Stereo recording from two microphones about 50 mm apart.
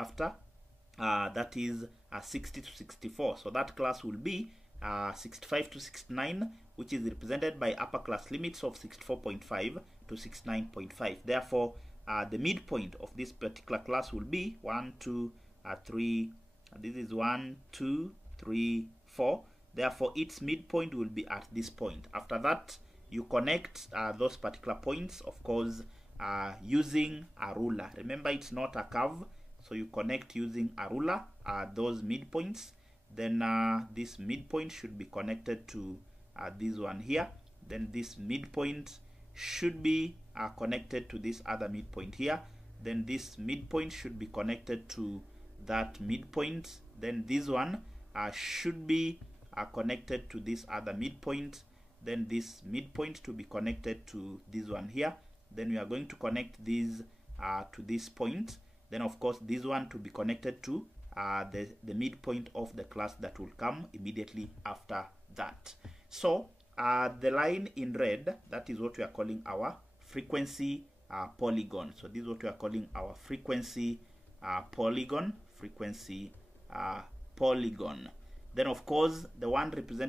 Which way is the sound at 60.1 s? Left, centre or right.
Centre.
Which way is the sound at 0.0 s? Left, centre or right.
Centre.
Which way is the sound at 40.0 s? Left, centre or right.
Centre.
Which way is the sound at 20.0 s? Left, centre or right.
Centre.